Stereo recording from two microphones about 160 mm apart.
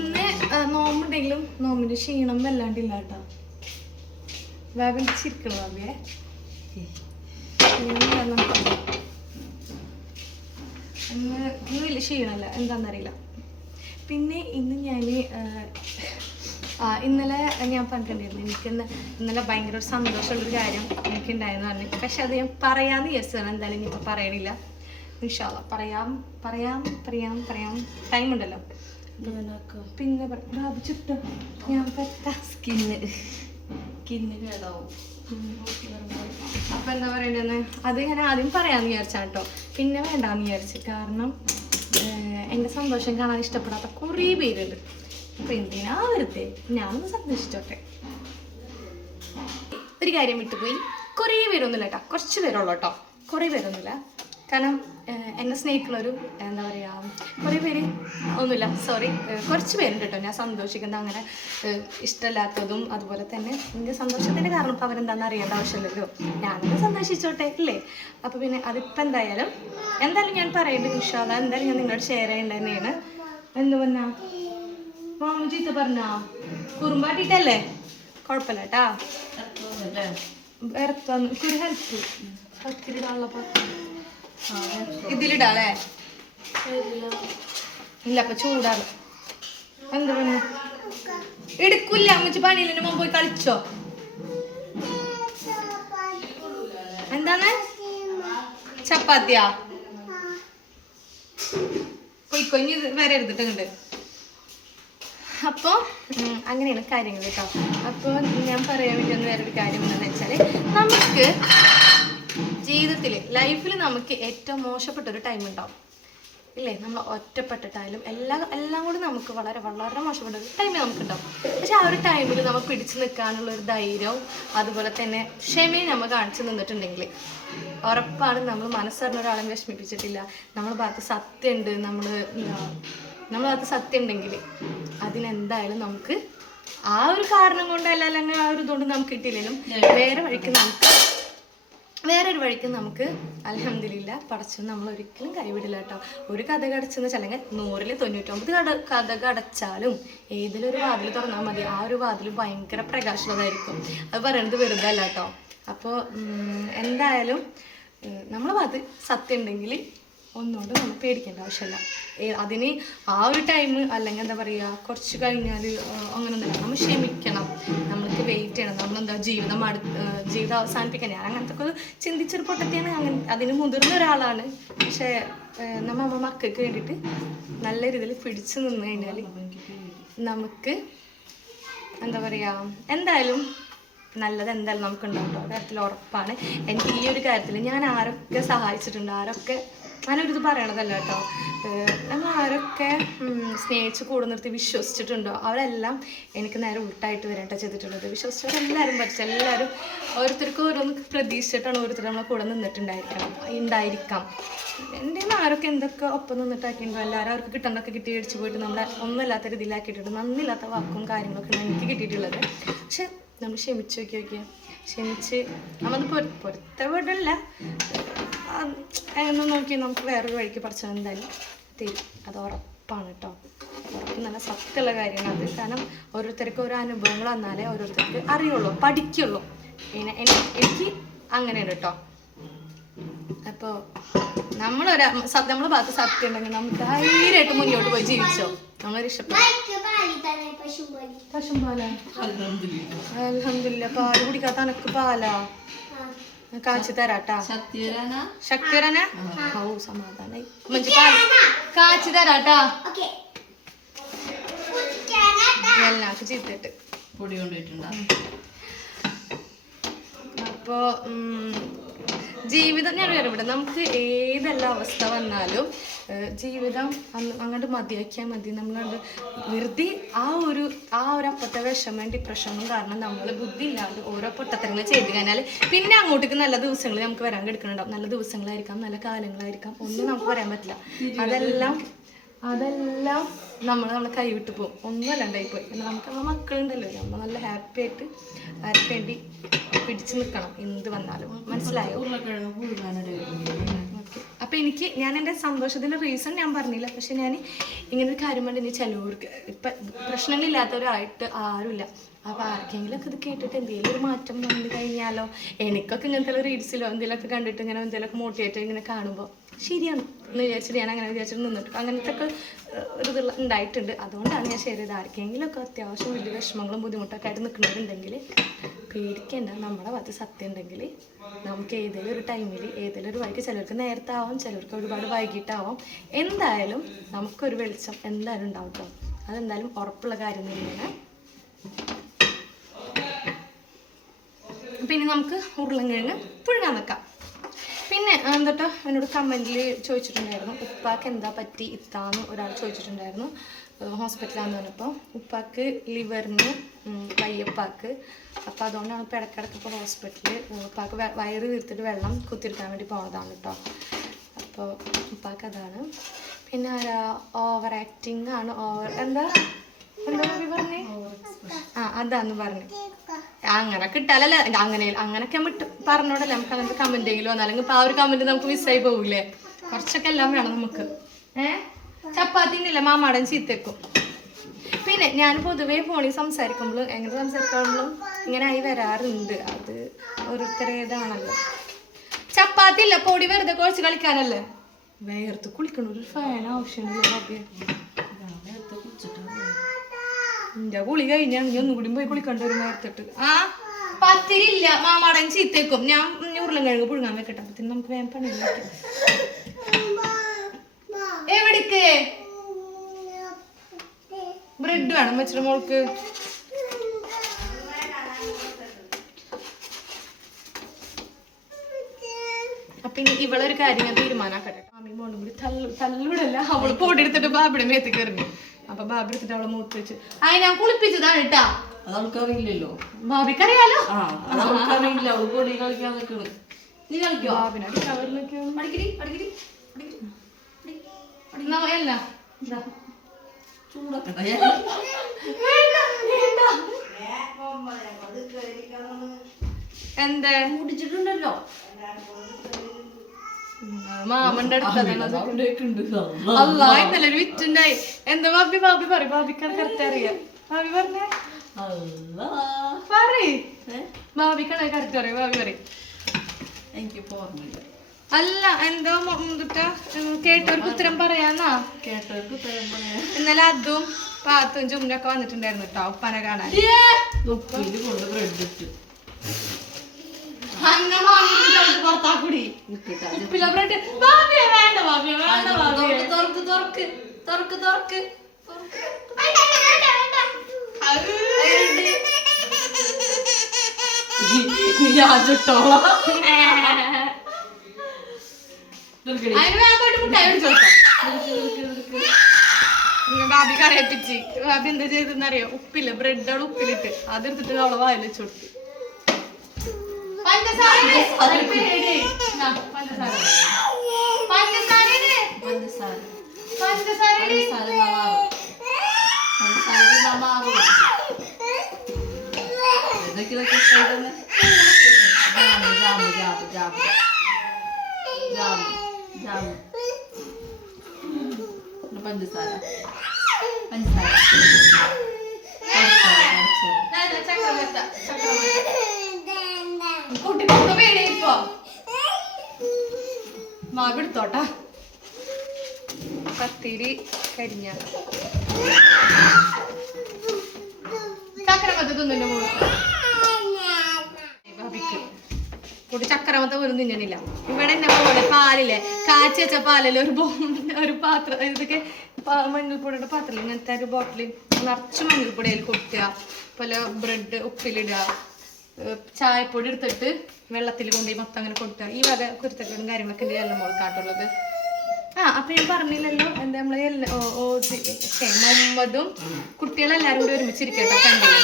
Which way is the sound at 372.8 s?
15° right (ahead or behind).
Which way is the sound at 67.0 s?
15° right (ahead or behind).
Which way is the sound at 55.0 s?
15° right (ahead or behind).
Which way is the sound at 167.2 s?
20° right (ahead or behind).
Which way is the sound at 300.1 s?
20° right (ahead or behind).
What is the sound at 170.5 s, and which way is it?
A woman's voice, 15° right (ahead or behind).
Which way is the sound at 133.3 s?
15° right (ahead or behind).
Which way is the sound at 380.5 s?
10° right (ahead or behind).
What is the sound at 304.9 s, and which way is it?
A woman's voice, 15° right (ahead or behind).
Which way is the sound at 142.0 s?
15° right (ahead or behind).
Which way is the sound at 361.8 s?
10° right (ahead or behind).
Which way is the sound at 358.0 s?
15° right (ahead or behind).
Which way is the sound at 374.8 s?
15° right (ahead or behind).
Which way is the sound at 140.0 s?
10° right (ahead or behind).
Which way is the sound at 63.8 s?
15° right (ahead or behind).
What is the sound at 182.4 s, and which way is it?
A woman's voice, 15° right (ahead or behind).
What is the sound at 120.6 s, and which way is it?
A woman's voice, 15° right (ahead or behind).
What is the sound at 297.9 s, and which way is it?
A woman's voice, 15° right (ahead or behind).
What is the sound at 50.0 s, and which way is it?
A woman's voice, 15° right (ahead or behind).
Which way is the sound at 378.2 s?
15° right (ahead or behind).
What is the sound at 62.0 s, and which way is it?
A woman's voice, 15° right (ahead or behind).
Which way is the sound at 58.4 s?
15° right (ahead or behind).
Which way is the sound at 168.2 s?
15° right (ahead or behind).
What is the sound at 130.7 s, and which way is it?
A woman's voice, 15° right (ahead or behind).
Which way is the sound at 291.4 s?
15° right (ahead or behind).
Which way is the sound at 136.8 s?
15° right (ahead or behind).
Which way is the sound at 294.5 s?
15° right (ahead or behind).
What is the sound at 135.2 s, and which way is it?
A woman's voice, 15° right (ahead or behind).